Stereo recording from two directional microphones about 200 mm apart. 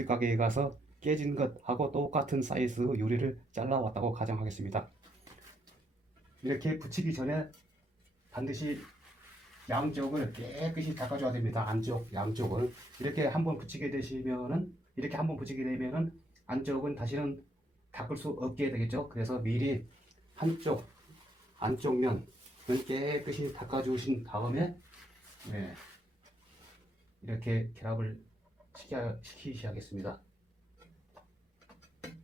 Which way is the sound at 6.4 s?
15° right (ahead or behind).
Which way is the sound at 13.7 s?
5° right (ahead or behind).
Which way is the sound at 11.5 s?
20° right (ahead or behind).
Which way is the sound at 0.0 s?
40° right (ahead or behind).